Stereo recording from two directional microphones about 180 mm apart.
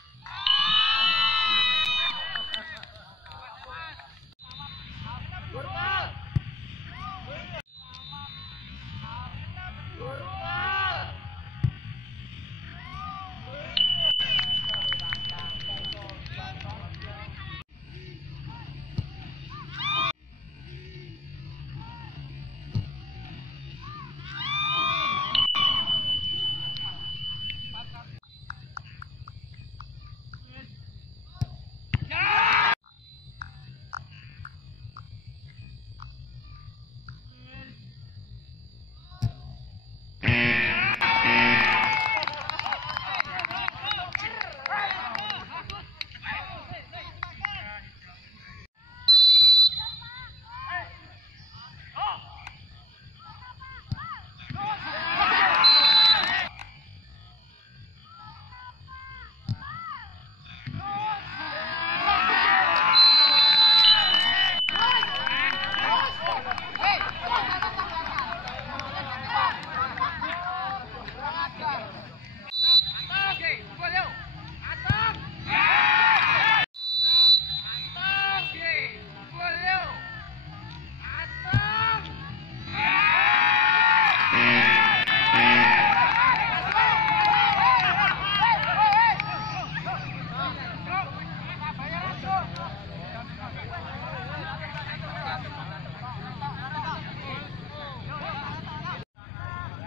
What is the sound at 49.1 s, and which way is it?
Smoke detector, centre (ahead or behind).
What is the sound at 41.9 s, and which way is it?
Run, 35° right (ahead or behind).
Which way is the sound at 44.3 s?
30° right (ahead or behind).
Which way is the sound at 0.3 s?
Centre (ahead or behind).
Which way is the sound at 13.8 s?
Centre (ahead or behind).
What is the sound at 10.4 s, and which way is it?
Livestock, 25° left (ahead or behind).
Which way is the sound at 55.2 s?
45° right (ahead or behind).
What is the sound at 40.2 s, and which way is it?
Music, centre (ahead or behind).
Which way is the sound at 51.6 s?
45° right (ahead or behind).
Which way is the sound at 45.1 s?
25° right (ahead or behind).